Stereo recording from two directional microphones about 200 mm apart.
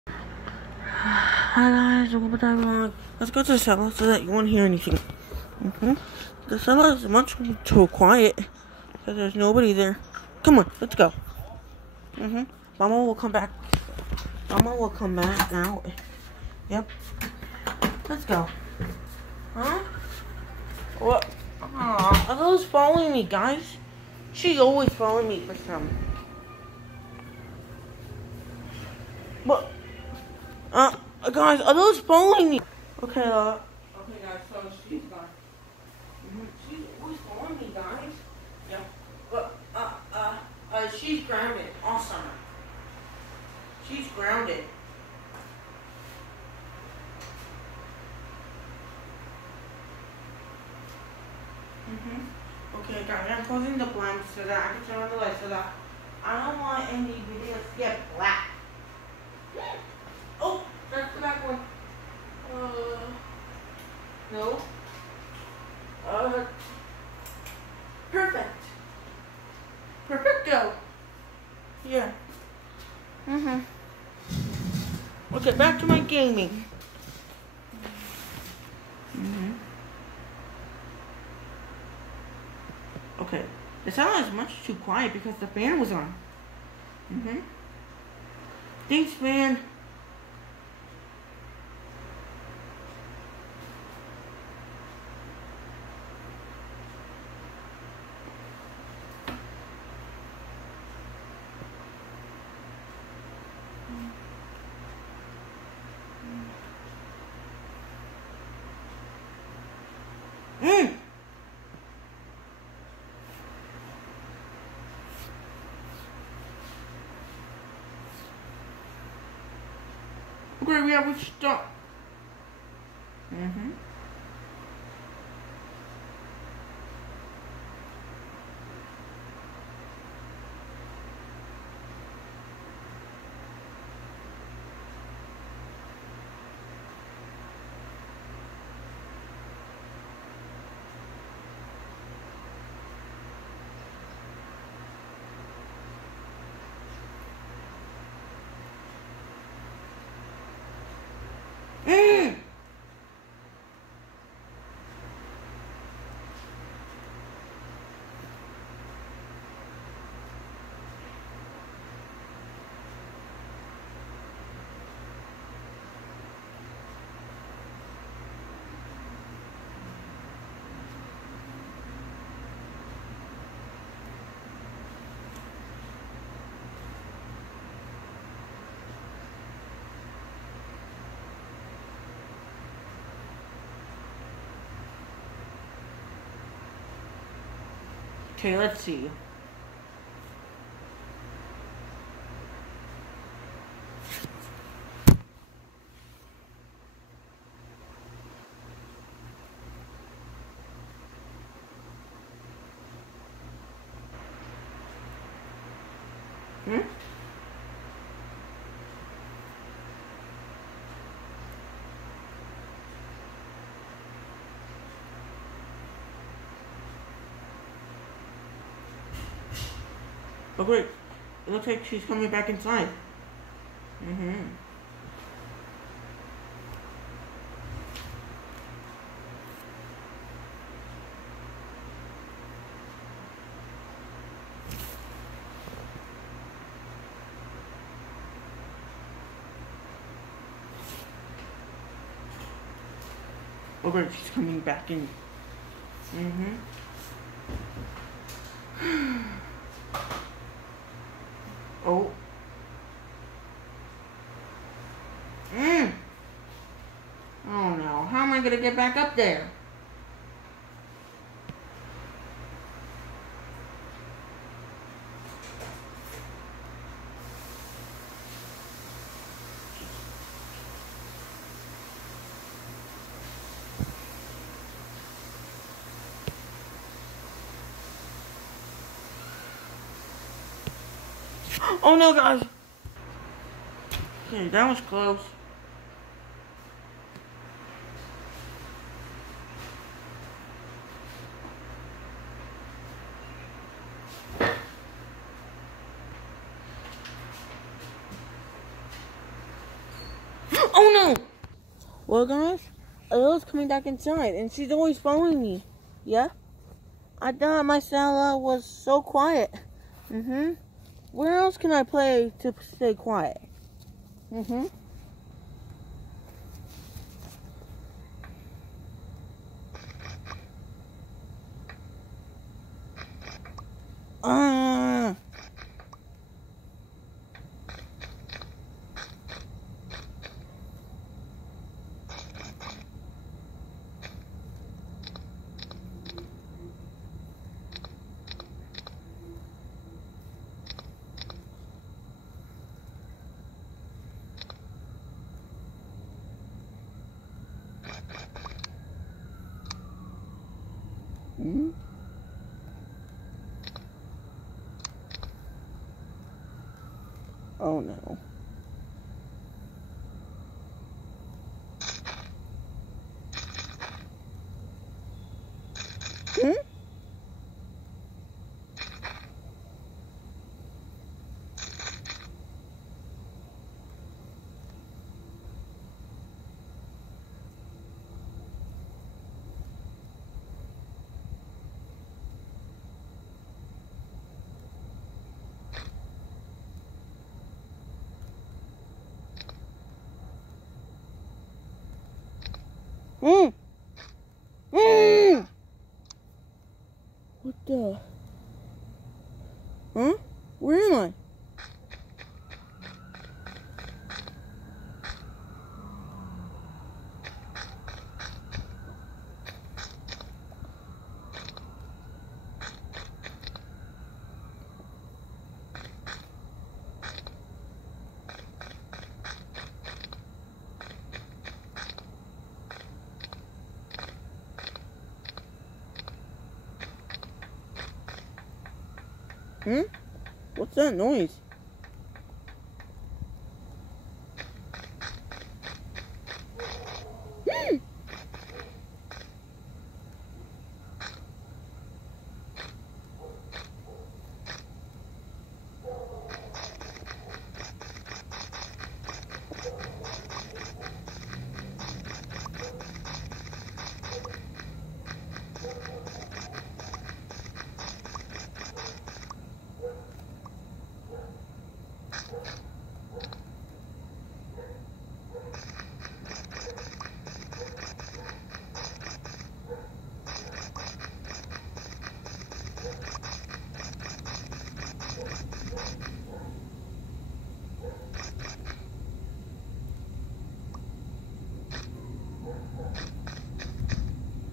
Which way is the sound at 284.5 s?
40° right (ahead or behind).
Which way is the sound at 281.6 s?
40° right (ahead or behind).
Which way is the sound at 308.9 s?
Centre (ahead or behind).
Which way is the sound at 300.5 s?
35° right (ahead or behind).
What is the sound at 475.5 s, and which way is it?
Pig, 10° left (ahead or behind).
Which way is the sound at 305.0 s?
10° right (ahead or behind).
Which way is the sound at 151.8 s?
45° right (ahead or behind).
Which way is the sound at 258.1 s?
45° right (ahead or behind).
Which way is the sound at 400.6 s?
10° left (ahead or behind).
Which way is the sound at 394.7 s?
5° left (ahead or behind).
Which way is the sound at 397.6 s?
10° left (ahead or behind).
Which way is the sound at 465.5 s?
10° left (ahead or behind).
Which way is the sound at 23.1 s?
Centre (ahead or behind).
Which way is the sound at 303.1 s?
Centre (ahead or behind).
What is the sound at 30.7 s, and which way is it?
A woman's voice, 5° right (ahead or behind).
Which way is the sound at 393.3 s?
5° left (ahead or behind).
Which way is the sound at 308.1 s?
15° left (ahead or behind).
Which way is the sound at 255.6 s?
45° right (ahead or behind).